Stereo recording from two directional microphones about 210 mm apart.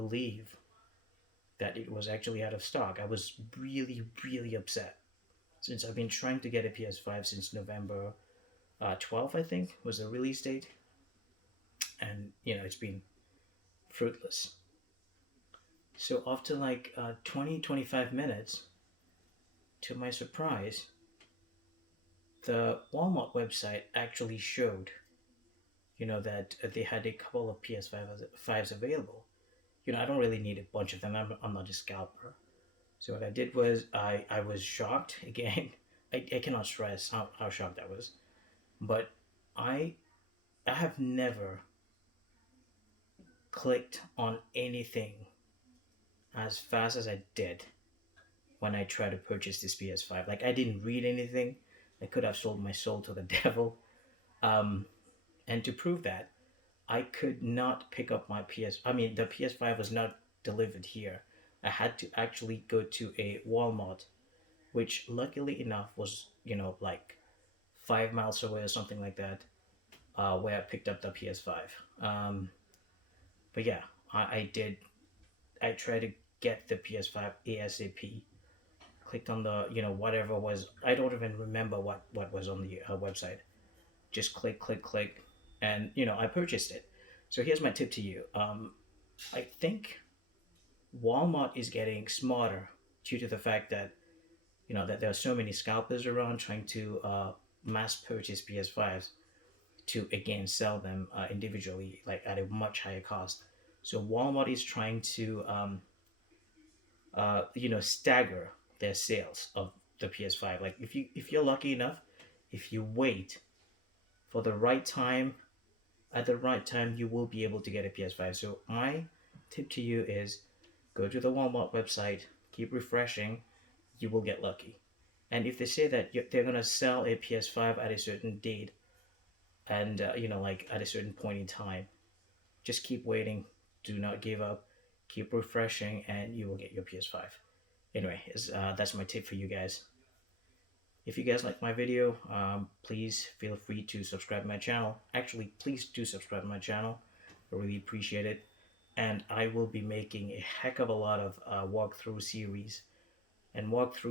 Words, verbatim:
believe that it was actually out of stock. I was really, really upset, since I've been trying to get a P S five since November uh, twelfth, I think, was the release date. And, you know, it's been fruitless. So after like uh, twenty, twenty-five minutes, to my surprise, the Walmart website actually showed, you know, that they had a couple of P S fives available. You know, I don't really need a bunch of them. I'm, I'm not a scalper. So what I did was I, I was shocked. Again, I, I cannot stress how, how shocked I was. But I I have never clicked on anything as fast as I did when I tried to purchase this P S five. Like, I didn't read anything. I could have sold my soul to the devil. Um, and to prove that, I could not pick up my P S... I mean, the P S five was not delivered here. I had to actually go to a Walmart, which luckily enough was, you know, like five miles away or something like that, uh, where I picked up the P S five. Um, but yeah, I, I did... I tried to get the P S five ASAP. Clicked on the, you know, whatever was... I don't even remember what, what was on the uh, website. Just click, click, click. And, you know, I purchased it. So here's my tip to you. Um, I think Walmart is getting smarter due to the fact that, you know, that there are so many scalpers around trying to uh, mass purchase P S fives to, again, sell them uh, individually, like at a much higher cost. So Walmart is trying to, um, uh, you know, stagger their sales of the P S five. Like, if you if you're lucky enough, if you wait for the right time, at the right time, you will be able to get a P S five. So my tip to you is go to the Walmart website, keep refreshing, you will get lucky. And if they say that they're going to sell a P S five at a certain date and, uh, you know, like at a certain point in time, just keep waiting. Do not give up. Keep refreshing and you will get your P S five. Anyway, uh, that's my tip for you guys. If you guys like my video, um, please feel free to subscribe to my channel. Actually, please do subscribe to my channel. I really appreciate it. And I will be making a heck of a lot of uh, walkthrough series and walkthrough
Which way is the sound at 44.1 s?
40° left (ahead or behind).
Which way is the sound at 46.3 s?
40° left (ahead or behind).